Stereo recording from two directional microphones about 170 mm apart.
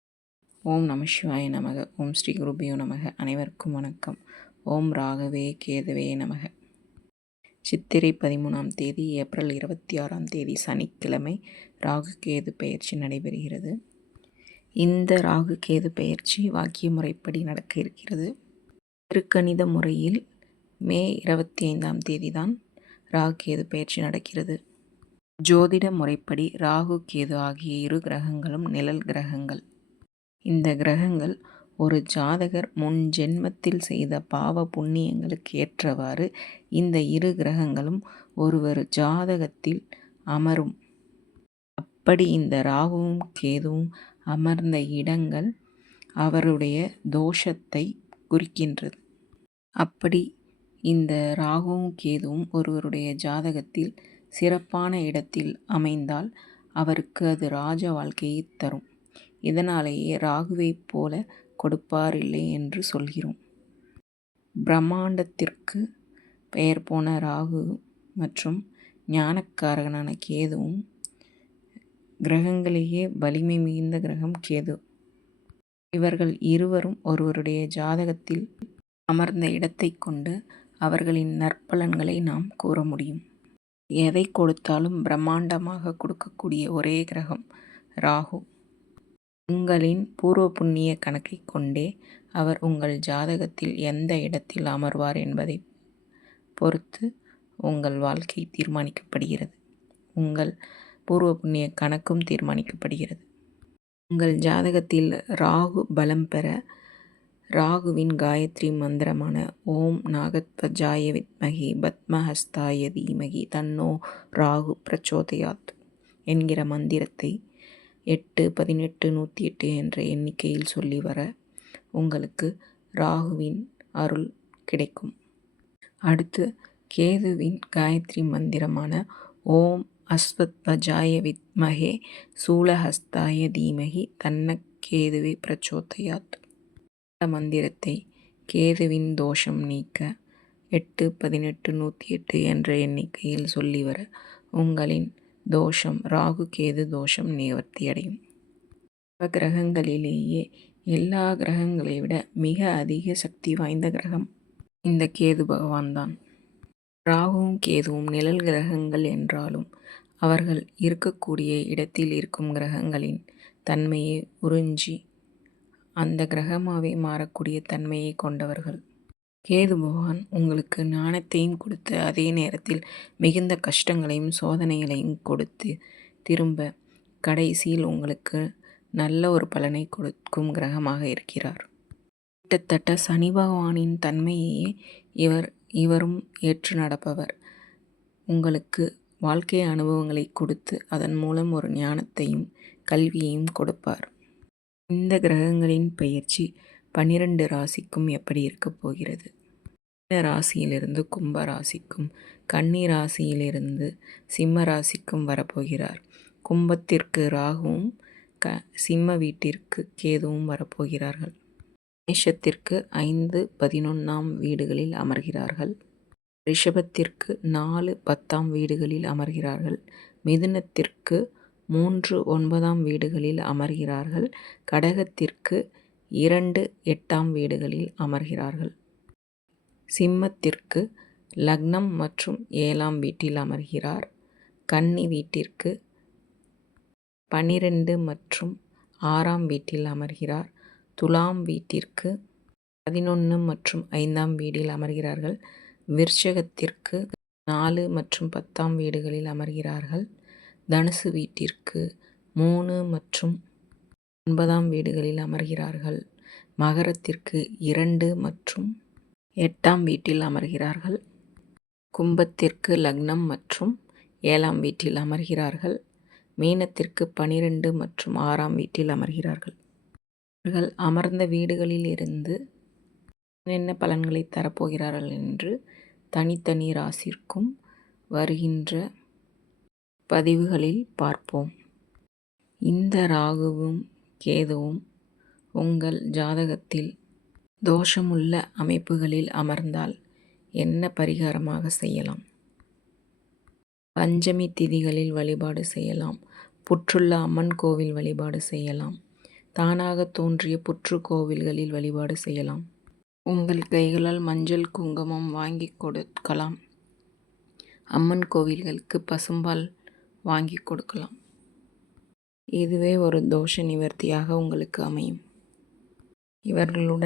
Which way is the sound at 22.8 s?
30° left (ahead or behind).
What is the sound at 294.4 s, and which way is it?
Speech, 30° left (ahead or behind).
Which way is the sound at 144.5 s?
15° left (ahead or behind).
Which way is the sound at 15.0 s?
45° left (ahead or behind).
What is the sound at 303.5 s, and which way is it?
Speech, 40° left (ahead or behind).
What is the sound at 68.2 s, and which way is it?
Speech, 20° left (ahead or behind).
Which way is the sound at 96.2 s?
30° left (ahead or behind).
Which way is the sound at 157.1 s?
40° left (ahead or behind).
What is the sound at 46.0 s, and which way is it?
Speech, 25° left (ahead or behind).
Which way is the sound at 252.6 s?
25° left (ahead or behind).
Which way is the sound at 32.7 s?
15° left (ahead or behind).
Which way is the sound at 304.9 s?
20° left (ahead or behind).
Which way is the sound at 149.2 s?
35° left (ahead or behind).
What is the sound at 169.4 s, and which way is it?
Speech, 45° left (ahead or behind).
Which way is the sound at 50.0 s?
35° left (ahead or behind).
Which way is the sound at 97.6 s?
25° left (ahead or behind).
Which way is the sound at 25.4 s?
50° left (ahead or behind).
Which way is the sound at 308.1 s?
35° left (ahead or behind).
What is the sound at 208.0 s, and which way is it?
Speech, 30° left (ahead or behind).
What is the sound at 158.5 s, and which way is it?
Speech, 35° left (ahead or behind).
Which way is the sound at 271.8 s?
25° left (ahead or behind).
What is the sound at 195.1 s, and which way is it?
Speech, 40° left (ahead or behind).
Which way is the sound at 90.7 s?
40° left (ahead or behind).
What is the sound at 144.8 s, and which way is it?
Speech, 30° left (ahead or behind).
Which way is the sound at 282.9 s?
35° left (ahead or behind).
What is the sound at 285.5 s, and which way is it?
Speech, 15° left (ahead or behind).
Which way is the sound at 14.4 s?
35° left (ahead or behind).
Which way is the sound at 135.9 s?
35° left (ahead or behind).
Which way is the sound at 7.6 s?
30° left (ahead or behind).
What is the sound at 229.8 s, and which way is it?
Speech, 30° left (ahead or behind).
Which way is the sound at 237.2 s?
30° left (ahead or behind).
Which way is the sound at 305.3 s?
35° left (ahead or behind).